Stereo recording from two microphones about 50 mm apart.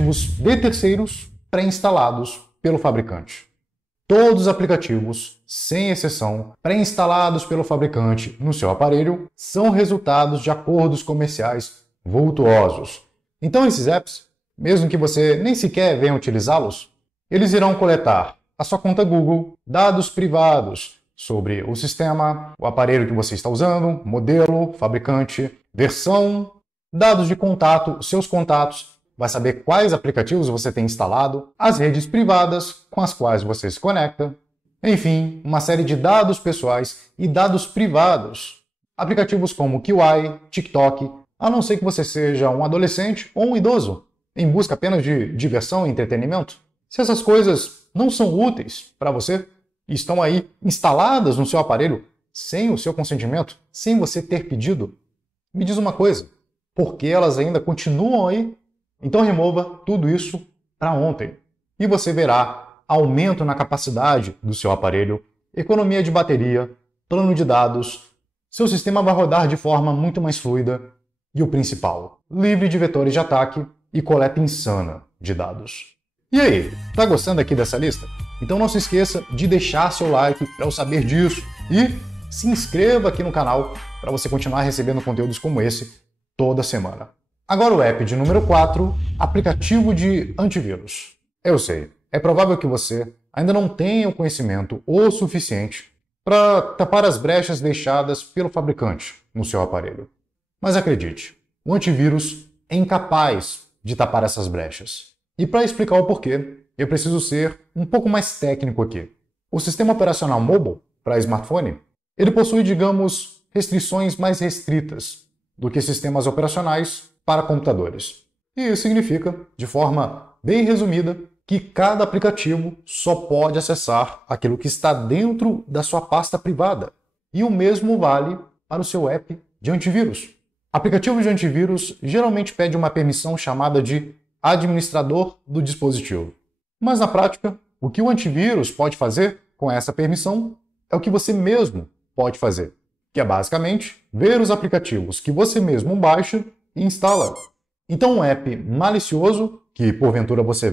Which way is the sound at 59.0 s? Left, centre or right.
Centre.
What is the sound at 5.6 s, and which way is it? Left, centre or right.
Speech, centre.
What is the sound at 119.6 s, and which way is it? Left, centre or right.
Speech, right.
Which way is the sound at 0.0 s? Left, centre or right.
Centre.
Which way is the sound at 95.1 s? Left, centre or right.
Centre.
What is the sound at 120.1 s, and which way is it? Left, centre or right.
Speech, centre.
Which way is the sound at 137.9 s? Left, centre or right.
Centre.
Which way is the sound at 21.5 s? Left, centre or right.
Centre.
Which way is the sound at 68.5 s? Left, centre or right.
Left.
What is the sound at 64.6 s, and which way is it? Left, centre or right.
A man's voice, centre.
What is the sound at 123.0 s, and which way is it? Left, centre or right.
Speech, right.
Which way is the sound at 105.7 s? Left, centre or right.
Centre.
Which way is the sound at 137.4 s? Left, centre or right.
Centre.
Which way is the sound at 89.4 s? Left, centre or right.
Centre.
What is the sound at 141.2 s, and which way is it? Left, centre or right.
Speech, centre.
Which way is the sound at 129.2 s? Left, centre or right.
Centre.